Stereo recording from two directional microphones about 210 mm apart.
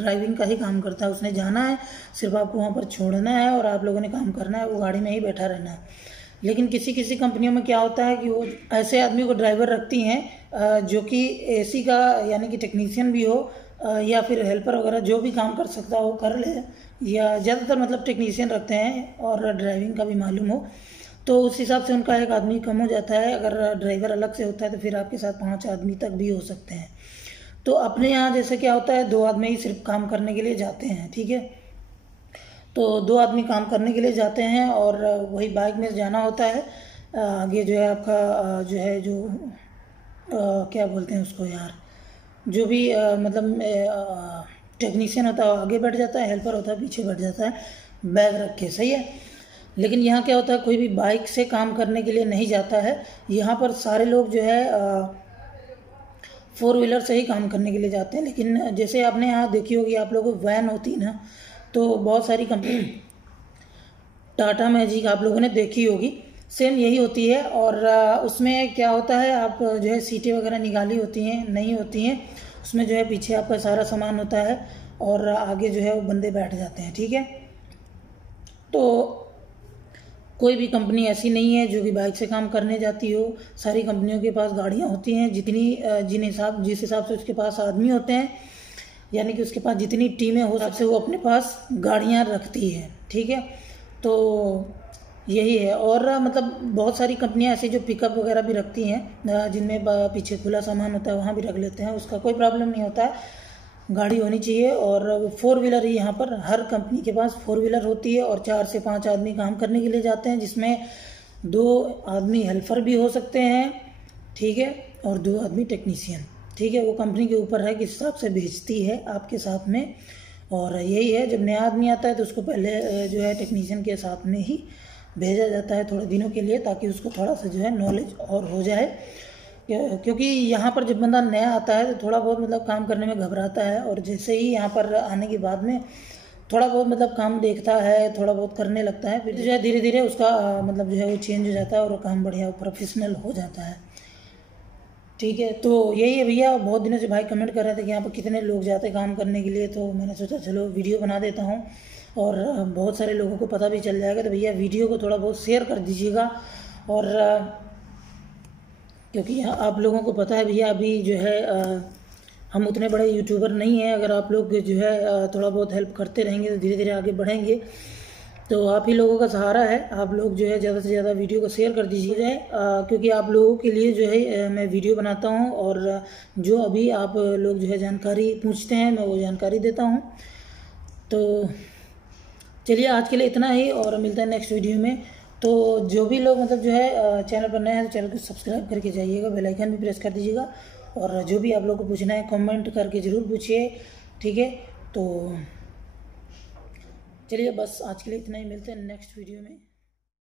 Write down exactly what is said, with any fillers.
Driving का ही काम करता है, उसने जाना है, सिर्फ आपको वहाँ पर छोड़ना है और आप लोगों ने काम करना है, वो गाड़ी में ही बैठा रहना है। लेकिन किसी किसी कंपनियों में क्या होता है कि वो ऐसे आदमी को ड्राइवर रखती हैं जो कि एसी का यानी कि टेक्नीशियन भी हो या फिर हेल्पर वगैरह जो भी काम कर सकता हो कर ले, या ज़्यादातर मतलब टेक्नीशियन रखते हैं और ड्राइविंग का भी मालूम हो, तो उस हिसाब से उनका एक आदमी कम हो जाता है। अगर ड्राइवर अलग से होता है तो फिर आपके साथ पाँच आदमी तक भी हो सकते हैं। तो अपने यहाँ जैसे क्या होता है, दो आदमी ही सिर्फ काम करने के लिए जाते हैं, ठीक है। तो दो आदमी काम करने के लिए जाते हैं और वही बाइक में जाना होता है। आगे जो है आपका जो है जो आ, क्या बोलते हैं उसको यार, जो भी आ, मतलब टेक्नीशियन होता है आगे बैठ जाता है, हेल्पर होता है पीछे बैठ जाता है बैग रख के, सही है। लेकिन यहाँ क्या होता है, कोई भी बाइक से काम करने के लिए नहीं जाता है। यहाँ पर सारे लोग जो है आ, फोर व्हीलर से ही काम करने के लिए जाते हैं। लेकिन जैसे आपने यहाँ देखी होगी, आप लोगों को वैन होती है ना, तो बहुत सारी कंपनी, टाटा मैजिक आप लोगों ने देखी होगी, सेम यही होती है। और उसमें क्या होता है, आप जो है सीटें वगैरह निकाली होती हैं, नहीं होती हैं, उसमें जो है पीछे आपका सारा सामान होता है और आगे जो है वो बंदे बैठ जाते हैं, ठीक है। तो कोई भी कंपनी ऐसी नहीं है जो कि बाइक से काम करने जाती हो। सारी कंपनियों के पास गाड़ियां होती हैं, जितनी जिन हिसाब जिस हिसाब से उसके पास आदमी होते हैं, यानी कि उसके पास जितनी टीमें हो सकते वो अपने पास गाड़ियां रखती है, ठीक है। तो यही है। और मतलब बहुत सारी कंपनियां ऐसी जो पिकअप वगैरह भी रखती हैं, जिनमें पीछे खुला सामान होता है, वहाँ भी रख लेते हैं, उसका कोई प्रॉब्लम नहीं होता है, गाड़ी होनी चाहिए। और फोर व्हीलर ही यहाँ पर हर कंपनी के पास फोर व्हीलर होती है और चार से पाँच आदमी काम करने के लिए जाते हैं, जिसमें दो आदमी हेल्पर भी हो सकते हैं, ठीक है, और दो आदमी टेक्नीशियन, ठीक है। वो कंपनी के ऊपर है किस हिसाब से भेजती है आपके साथ में। और यही है, जब नया आदमी आता है तो उसको पहले जो है टेक्नीशियन के साथ में ही भेजा जाता है थोड़े दिनों के लिए, ताकि उसको थोड़ा सा जो है नॉलेज और हो जाए। क्योंकि यहाँ पर जब बंदा नया आता है तो थोड़ा बहुत मतलब काम करने में घबराता है, और जैसे ही यहाँ पर आने के बाद में थोड़ा बहुत मतलब काम देखता है, थोड़ा बहुत करने लगता है, फिर जो है धीरे धीरे उसका मतलब जो है वो चेंज हो जाता है और काम बढ़िया प्रोफेशनल हो जाता है, ठीक है। तो यही है भैया। बहुत दिनों से भाई कमेंट कर रहे थे कि यहाँ पर कितने लोग जाते हैं काम करने के लिए, तो मैंने सोचा चलो वीडियो बना देता हूँ और बहुत सारे लोगों को पता भी चल जाएगा। तो भैया वीडियो को थोड़ा बहुत शेयर कर दीजिएगा। और क्योंकि आप लोगों को पता है भैया, अभी जो है आ, हम उतने बड़े यूट्यूबर नहीं हैं। अगर आप लोग जो है आ, थोड़ा बहुत हेल्प करते रहेंगे तो धीरे धीरे आगे बढ़ेंगे। तो आप ही लोगों का सहारा है, आप लोग जो है ज़्यादा से ज़्यादा वीडियो को शेयर कर दीजिए, क्योंकि आप लोगों के लिए जो है मैं वीडियो बनाता हूँ और जो अभी आप लोग जो है जानकारी पूछते हैं मैं वो जानकारी देता हूँ। तो चलिए आज के लिए इतना ही और मिलता है नेक्स्ट वीडियो में। तो जो भी लोग मतलब जो है चैनल पर नए हैं तो चैनल को सब्सक्राइब करके जाइएगा, बेल आइकन भी प्रेस कर दीजिएगा, और जो भी आप लोग को पूछना है कमेंट करके ज़रूर पूछिए, ठीक है। तो चलिए बस आज के लिए इतना ही, मिलते हैं नेक्स्ट वीडियो में।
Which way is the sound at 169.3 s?
Centre (ahead or behind).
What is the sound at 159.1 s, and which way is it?
Speech, centre (ahead or behind).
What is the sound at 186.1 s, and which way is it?
Speech, 55° right (ahead or behind).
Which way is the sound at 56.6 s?
5° left (ahead or behind).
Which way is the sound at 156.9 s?
5° left (ahead or behind).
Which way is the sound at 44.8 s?
Centre (ahead or behind).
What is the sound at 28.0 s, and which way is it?
Speech, 5° left (ahead or behind).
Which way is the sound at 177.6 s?
Centre (ahead or behind).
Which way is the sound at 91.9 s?
Centre (ahead or behind).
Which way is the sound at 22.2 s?
5° left (ahead or behind).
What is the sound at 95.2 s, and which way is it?
A woman's voice, centre (ahead or behind).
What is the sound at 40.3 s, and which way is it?
Speech, 5° left (ahead or behind).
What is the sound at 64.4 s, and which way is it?
A woman's voice, centre (ahead or behind).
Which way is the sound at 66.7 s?
Centre (ahead or behind).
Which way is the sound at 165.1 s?
25° right (ahead or behind).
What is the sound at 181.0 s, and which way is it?
A man's voice, centre (ahead or behind).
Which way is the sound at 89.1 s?
5° left (ahead or behind).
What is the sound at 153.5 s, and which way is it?
Speech, centre (ahead or behind).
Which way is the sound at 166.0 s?
5° left (ahead or behind).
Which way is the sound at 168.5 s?
25° right (ahead or behind).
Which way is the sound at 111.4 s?
5° right (ahead or behind).